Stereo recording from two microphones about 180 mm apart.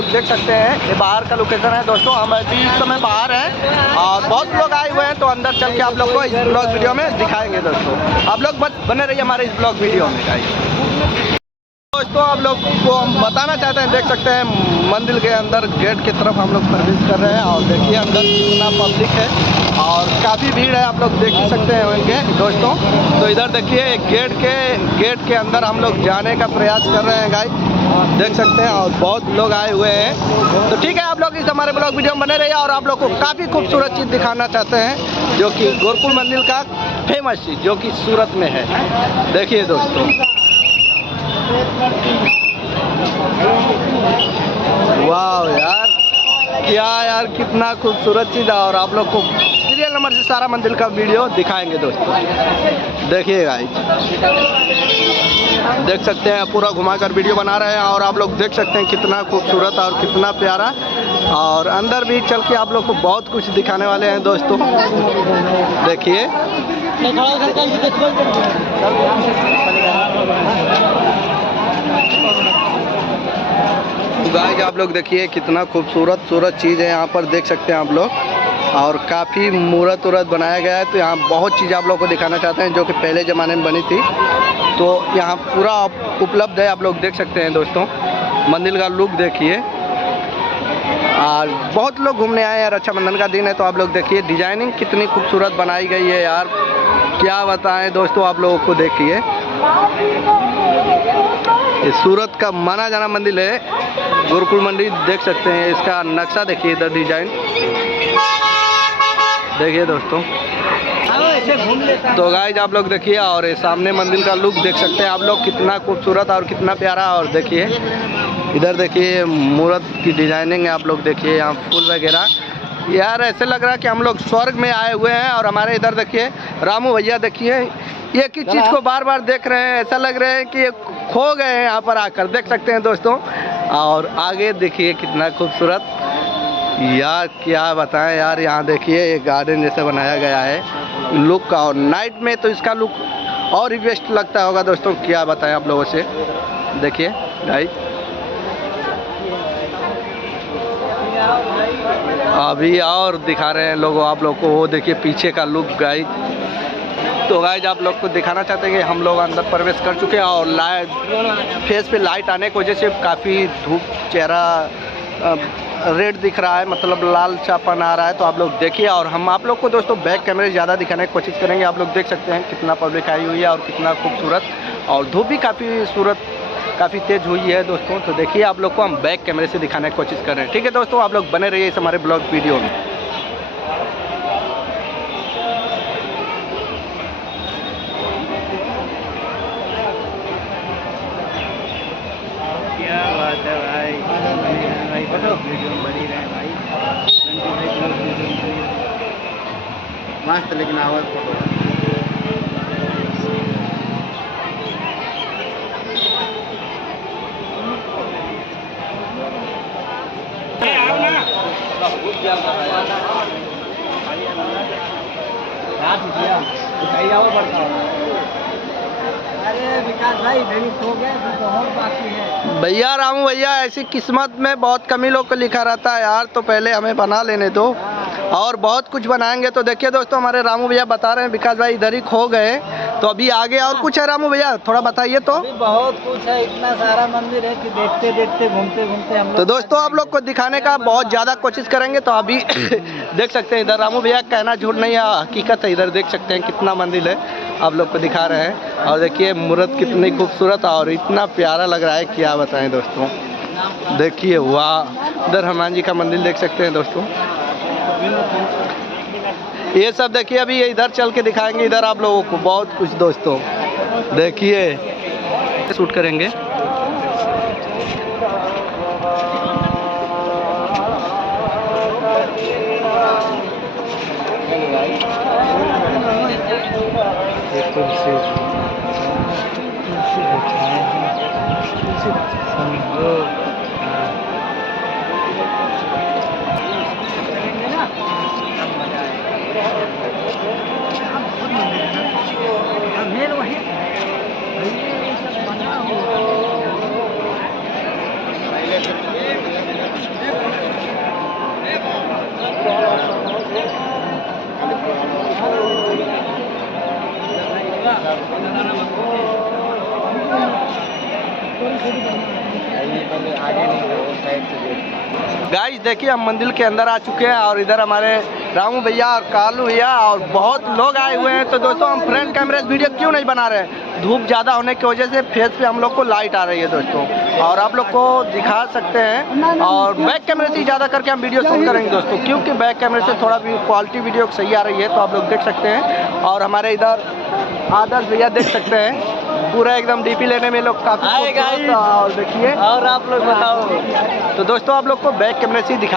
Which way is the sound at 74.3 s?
Centre (ahead or behind).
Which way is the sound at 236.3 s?
30° right (ahead or behind).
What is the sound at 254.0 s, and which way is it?
A man's voice, centre (ahead or behind).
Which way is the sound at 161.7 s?
Centre (ahead or behind).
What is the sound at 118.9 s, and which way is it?
Speech, 5° right (ahead or behind).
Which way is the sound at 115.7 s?
5° left (ahead or behind).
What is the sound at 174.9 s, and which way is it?
Speech, centre (ahead or behind).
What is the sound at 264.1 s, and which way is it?
A man's voice, 5° right (ahead or behind).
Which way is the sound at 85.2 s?
Centre (ahead or behind).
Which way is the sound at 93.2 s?
15° right (ahead or behind).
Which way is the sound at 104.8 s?
10° right (ahead or behind).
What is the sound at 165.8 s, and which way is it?
Speech, centre (ahead or behind).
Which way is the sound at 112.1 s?
10° left (ahead or behind).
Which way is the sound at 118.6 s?
25° right (ahead or behind).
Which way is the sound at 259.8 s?
Centre (ahead or behind).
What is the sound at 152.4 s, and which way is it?
A man's voice, 5° right (ahead or behind).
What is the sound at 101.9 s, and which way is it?
Speech, 15° right (ahead or behind).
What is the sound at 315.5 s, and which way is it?
A man's voice, centre (ahead or behind).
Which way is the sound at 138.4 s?
5° right (ahead or behind).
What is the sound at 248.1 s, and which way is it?
A man's voice, centre (ahead or behind).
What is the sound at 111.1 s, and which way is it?
Chatter, 35° left (ahead or behind).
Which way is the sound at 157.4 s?
Centre (ahead or behind).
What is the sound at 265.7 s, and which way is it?
A man's voice, centre (ahead or behind).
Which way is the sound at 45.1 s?
15° right (ahead or behind).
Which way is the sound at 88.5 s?
5° right (ahead or behind).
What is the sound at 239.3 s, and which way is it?
A man's voice, 20° right (ahead or behind).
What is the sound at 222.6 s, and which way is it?
Speech, 5° right (ahead or behind).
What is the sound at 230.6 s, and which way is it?
A man's voice, 5° right (ahead or behind).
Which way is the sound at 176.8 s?
Centre (ahead or behind).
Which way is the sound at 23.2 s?
5° right (ahead or behind).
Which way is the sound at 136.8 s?
Centre (ahead or behind).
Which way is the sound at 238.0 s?
45° right (ahead or behind).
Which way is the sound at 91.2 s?
10° right (ahead or behind).